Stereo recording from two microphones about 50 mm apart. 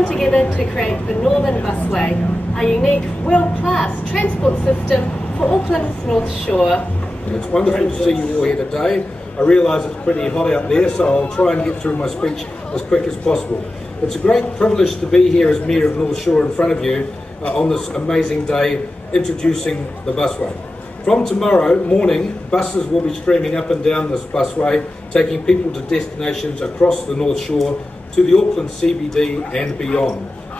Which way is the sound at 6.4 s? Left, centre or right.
Centre.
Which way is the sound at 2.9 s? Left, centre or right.
Left.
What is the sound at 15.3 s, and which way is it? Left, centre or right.
A man's voice, centre.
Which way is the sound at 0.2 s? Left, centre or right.
Centre.